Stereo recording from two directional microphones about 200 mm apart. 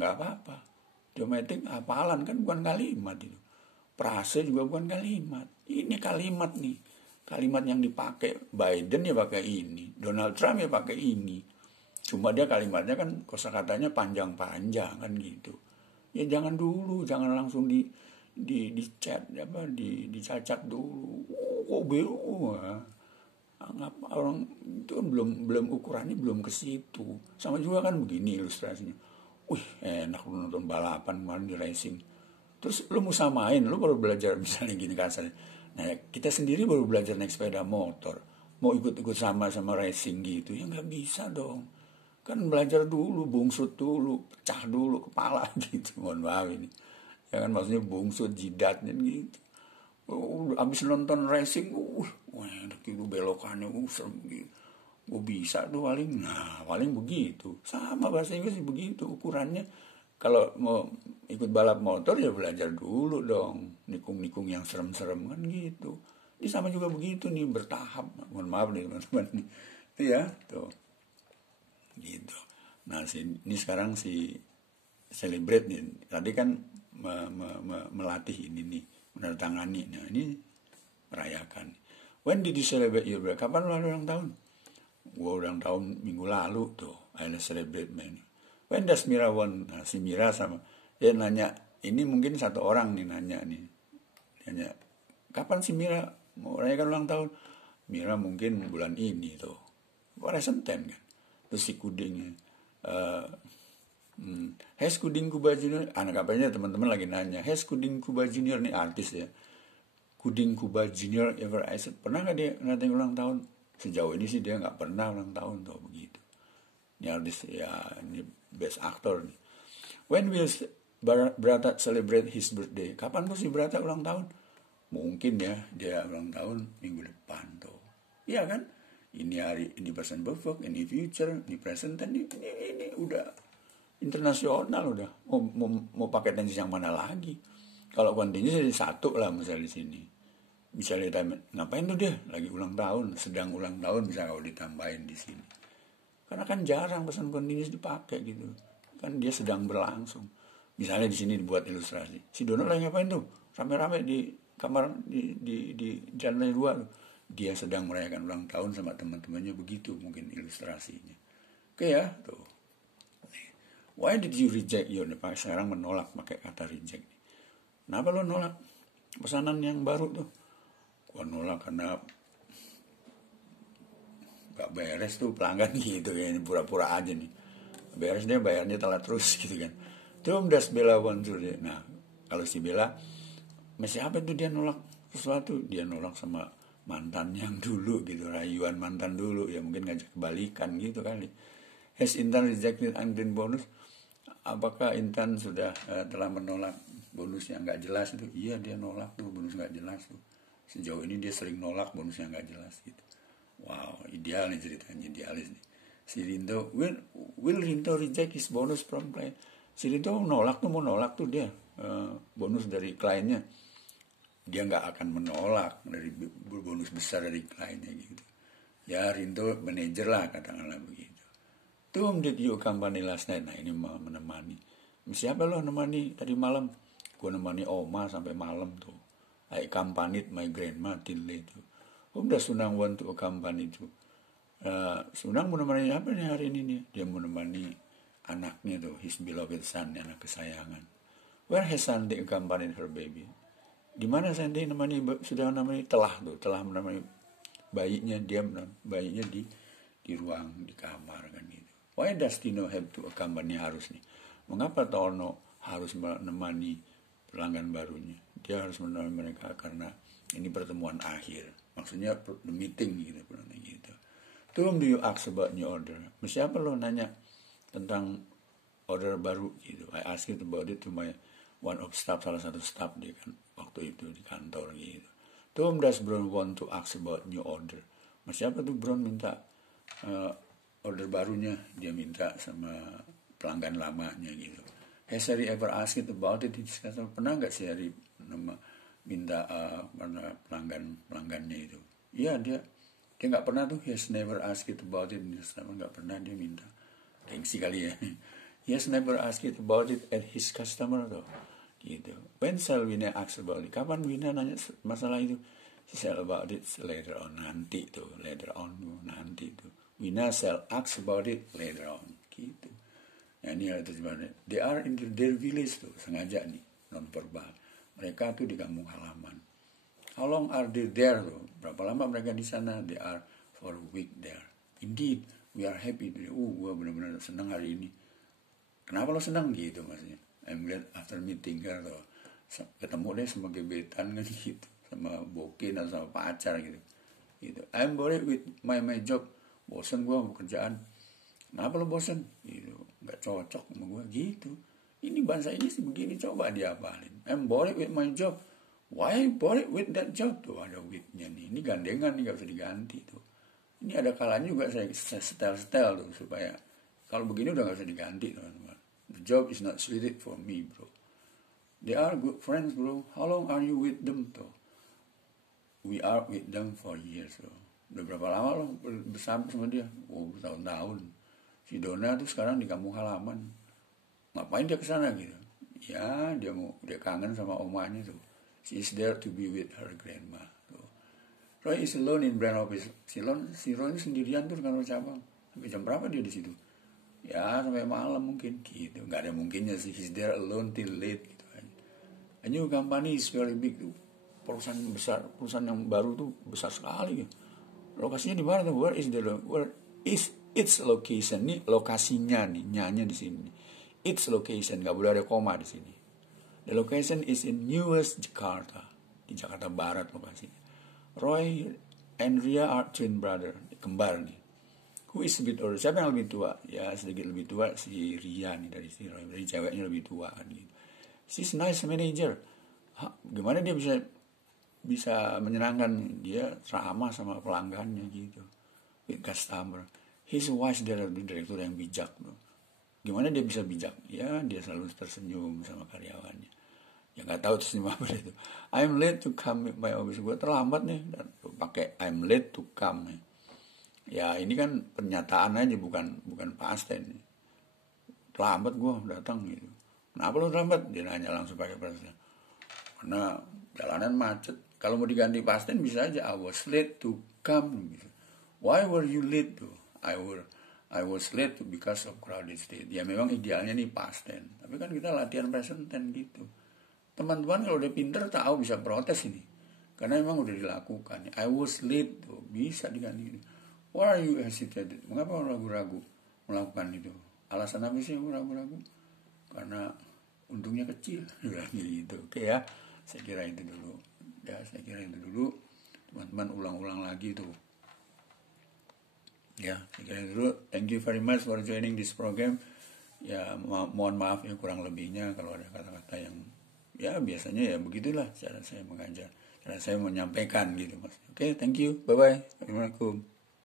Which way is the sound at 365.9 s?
45° left (ahead or behind).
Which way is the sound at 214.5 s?
35° left (ahead or behind).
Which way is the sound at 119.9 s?
35° left (ahead or behind).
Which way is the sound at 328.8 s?
45° left (ahead or behind).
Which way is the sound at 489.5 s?
50° left (ahead or behind).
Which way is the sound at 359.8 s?
45° left (ahead or behind).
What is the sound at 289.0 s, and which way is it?
Speech, 45° left (ahead or behind).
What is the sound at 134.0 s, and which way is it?
Speech, 30° left (ahead or behind).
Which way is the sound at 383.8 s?
45° left (ahead or behind).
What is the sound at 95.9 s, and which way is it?
Speech, 35° left (ahead or behind).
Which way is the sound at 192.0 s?
35° left (ahead or behind).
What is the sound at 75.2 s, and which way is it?
Speech, 35° left (ahead or behind).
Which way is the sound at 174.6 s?
50° left (ahead or behind).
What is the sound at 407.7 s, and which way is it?
Speech, 30° left (ahead or behind).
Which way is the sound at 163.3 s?
45° left (ahead or behind).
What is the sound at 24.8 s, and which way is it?
A man's voice, 30° left (ahead or behind).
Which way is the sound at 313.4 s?
45° left (ahead or behind).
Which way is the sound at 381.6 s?
45° left (ahead or behind).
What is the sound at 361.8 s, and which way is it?
Speech, 45° left (ahead or behind).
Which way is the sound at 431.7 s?
35° left (ahead or behind).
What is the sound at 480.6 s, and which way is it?
Speech, 50° left (ahead or behind).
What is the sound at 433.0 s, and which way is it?
Speech, 35° left (ahead or behind).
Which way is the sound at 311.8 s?
45° left (ahead or behind).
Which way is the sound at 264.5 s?
40° left (ahead or behind).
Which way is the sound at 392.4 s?
45° left (ahead or behind).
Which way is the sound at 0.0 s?
35° left (ahead or behind).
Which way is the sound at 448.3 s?
35° left (ahead or behind).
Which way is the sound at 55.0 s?
45° left (ahead or behind).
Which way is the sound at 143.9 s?
45° left (ahead or behind).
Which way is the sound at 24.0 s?
30° left (ahead or behind).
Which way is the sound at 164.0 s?
40° left (ahead or behind).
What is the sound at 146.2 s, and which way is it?
Speech, 30° left (ahead or behind).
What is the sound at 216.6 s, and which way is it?
Speech, 45° left (ahead or behind).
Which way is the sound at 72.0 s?
30° left (ahead or behind).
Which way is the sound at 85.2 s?
35° left (ahead or behind).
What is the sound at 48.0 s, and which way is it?
Speech, 30° left (ahead or behind).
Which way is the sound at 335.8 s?
45° left (ahead or behind).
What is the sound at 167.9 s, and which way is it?
Speech, 35° left (ahead or behind).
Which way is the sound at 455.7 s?
45° left (ahead or behind).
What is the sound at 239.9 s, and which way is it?
A man's voice, 40° left (ahead or behind).